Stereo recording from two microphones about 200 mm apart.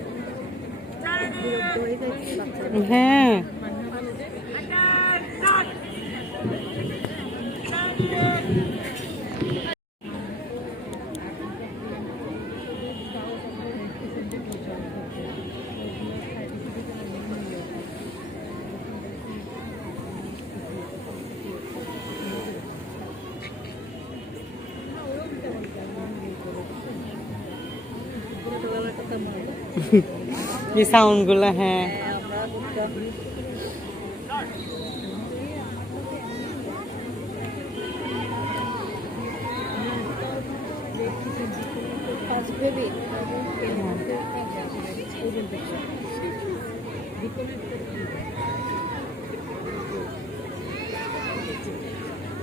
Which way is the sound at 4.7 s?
30° left (ahead or behind).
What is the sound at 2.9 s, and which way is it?
Speech, 5° left (ahead or behind).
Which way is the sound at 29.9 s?
15° left (ahead or behind).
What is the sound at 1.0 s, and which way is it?
Vehicle, 10° left (ahead or behind).